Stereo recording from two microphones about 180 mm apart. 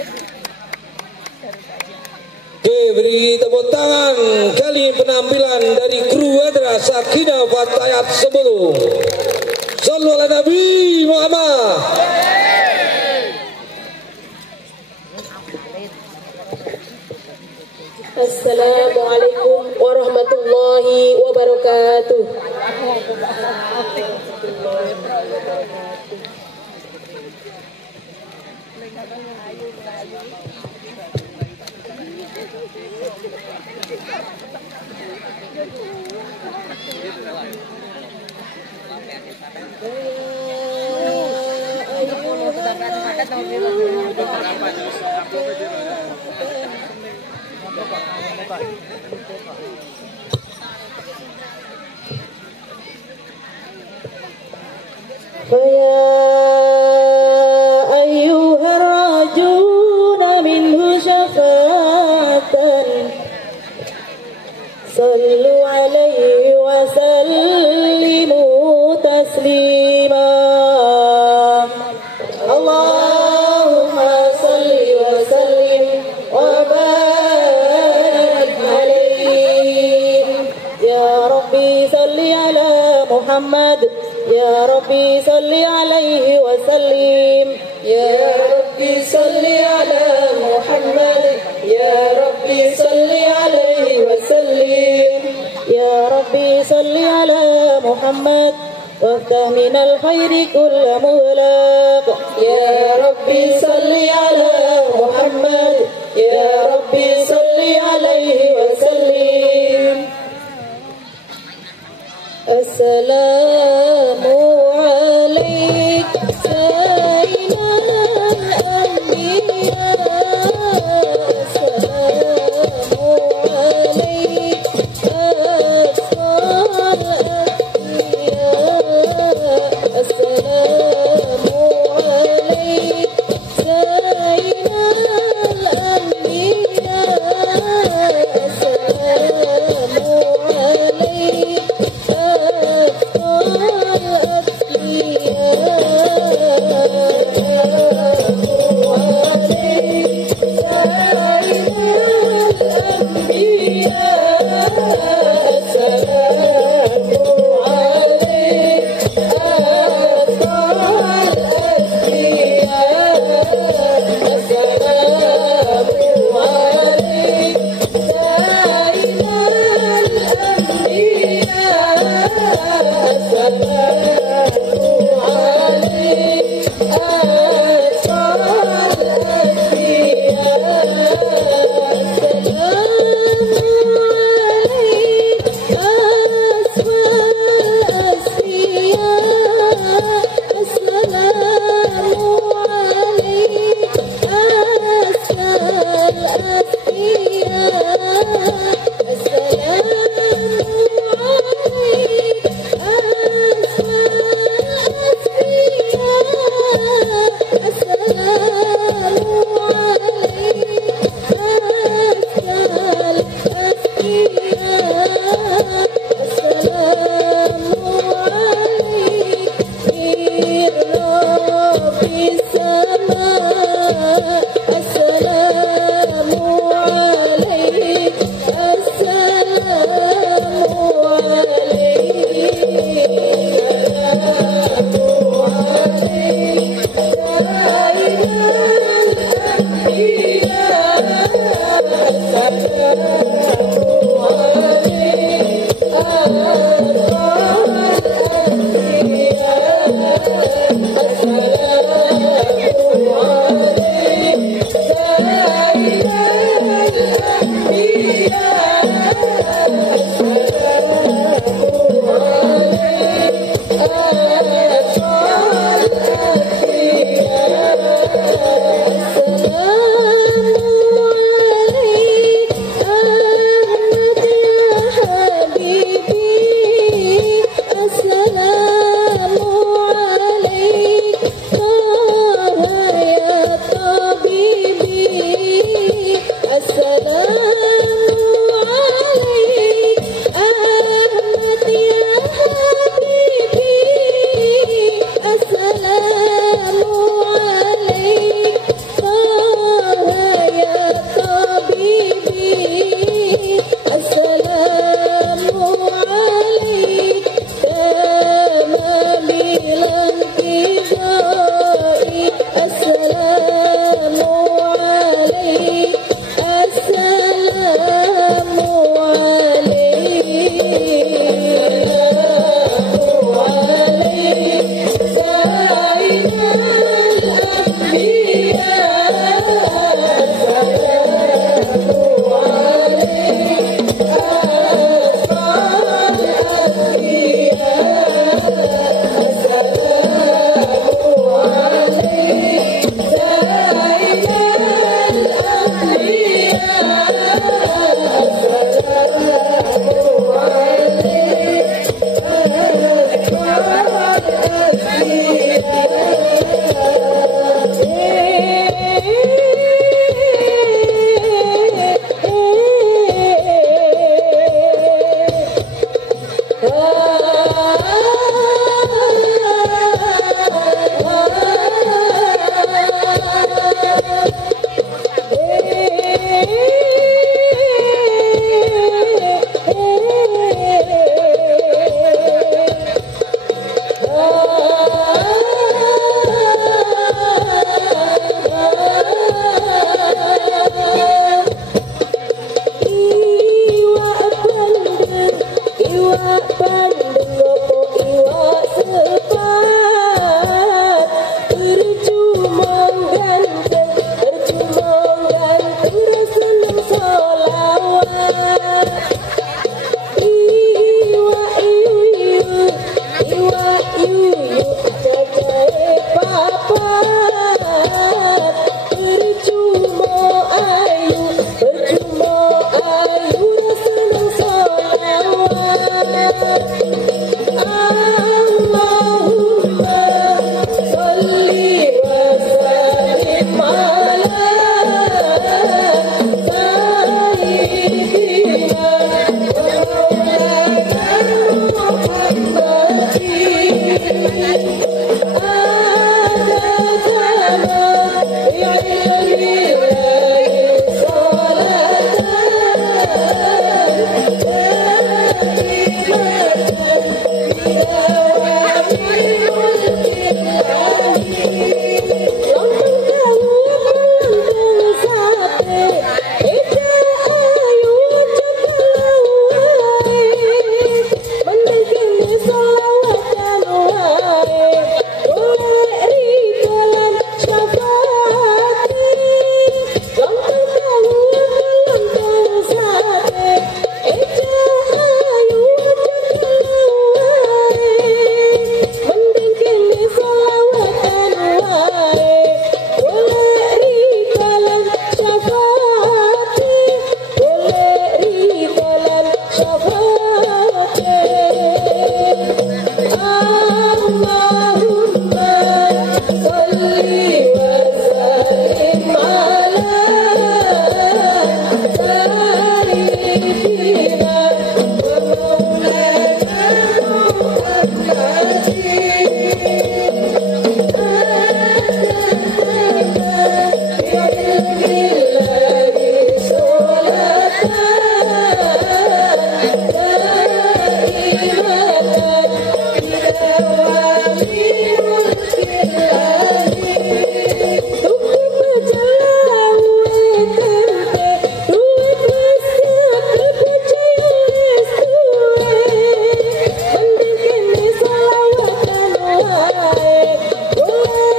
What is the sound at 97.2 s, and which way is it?
Music, 25° left (ahead or behind).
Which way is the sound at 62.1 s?
25° left (ahead or behind).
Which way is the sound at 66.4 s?
25° left (ahead or behind).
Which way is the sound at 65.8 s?
25° left (ahead or behind).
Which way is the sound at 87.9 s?
25° left (ahead or behind).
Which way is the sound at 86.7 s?
25° left (ahead or behind).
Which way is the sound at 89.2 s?
25° left (ahead or behind).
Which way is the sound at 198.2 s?
30° right (ahead or behind).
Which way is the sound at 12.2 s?
55° left (ahead or behind).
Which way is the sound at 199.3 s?
25° right (ahead or behind).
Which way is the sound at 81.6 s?
25° left (ahead or behind).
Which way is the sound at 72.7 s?
25° left (ahead or behind).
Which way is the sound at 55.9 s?
25° left (ahead or behind).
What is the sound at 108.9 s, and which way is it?
Chant, 25° left (ahead or behind).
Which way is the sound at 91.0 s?
25° left (ahead or behind).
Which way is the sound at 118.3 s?
25° right (ahead or behind).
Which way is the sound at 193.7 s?
25° right (ahead or behind).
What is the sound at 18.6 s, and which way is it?
Mantra, 25° left (ahead or behind).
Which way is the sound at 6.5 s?
20° right (ahead or behind).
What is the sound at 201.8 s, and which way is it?
Music, 25° left (ahead or behind).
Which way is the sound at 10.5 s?
30° left (ahead or behind).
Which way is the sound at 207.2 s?
25° right (ahead or behind).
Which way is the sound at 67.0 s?
25° left (ahead or behind).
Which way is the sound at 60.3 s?
25° left (ahead or behind).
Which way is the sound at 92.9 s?
25° left (ahead or behind).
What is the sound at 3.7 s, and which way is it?
Speech, 25° right (ahead or behind).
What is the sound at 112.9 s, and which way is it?
Music, 25° left (ahead or behind).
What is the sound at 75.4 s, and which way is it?
Music, 25° left (ahead or behind).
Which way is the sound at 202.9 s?
30° right (ahead or behind).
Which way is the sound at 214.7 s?
30° right (ahead or behind).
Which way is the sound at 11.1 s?
25° right (ahead or behind).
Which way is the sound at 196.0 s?
25° right (ahead or behind).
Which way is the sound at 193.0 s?
25° right (ahead or behind).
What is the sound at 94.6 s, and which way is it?
Music, 25° left (ahead or behind).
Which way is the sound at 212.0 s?
30° right (ahead or behind).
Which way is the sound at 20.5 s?
25° left (ahead or behind).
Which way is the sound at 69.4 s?
25° left (ahead or behind).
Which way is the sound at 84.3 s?
25° left (ahead or behind).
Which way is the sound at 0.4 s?
45° left (ahead or behind).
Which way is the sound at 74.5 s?
25° left (ahead or behind).